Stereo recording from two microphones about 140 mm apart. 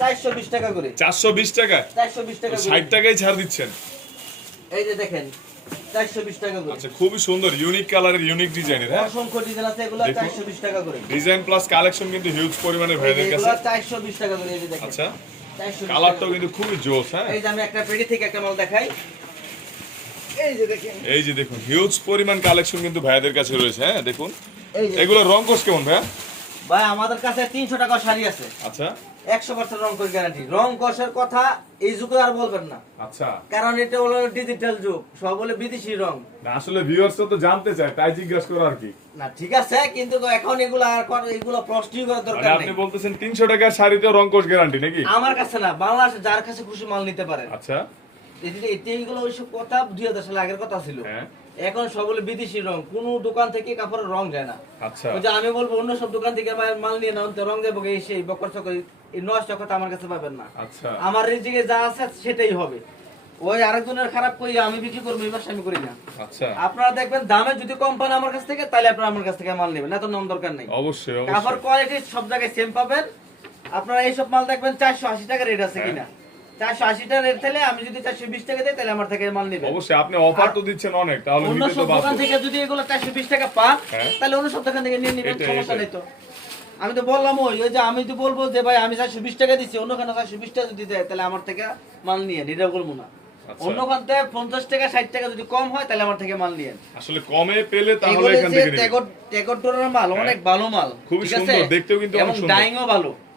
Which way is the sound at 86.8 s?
30° left (ahead or behind).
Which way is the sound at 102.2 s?
20° left (ahead or behind).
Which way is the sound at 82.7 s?
25° left (ahead or behind).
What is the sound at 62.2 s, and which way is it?
Speech, 30° left (ahead or behind).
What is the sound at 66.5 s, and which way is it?
A man's voice, 15° left (ahead or behind).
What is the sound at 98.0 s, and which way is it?
A man's voice, 90° left.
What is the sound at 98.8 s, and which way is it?
A man's voice, 35° left (ahead or behind).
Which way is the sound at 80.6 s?
90° left.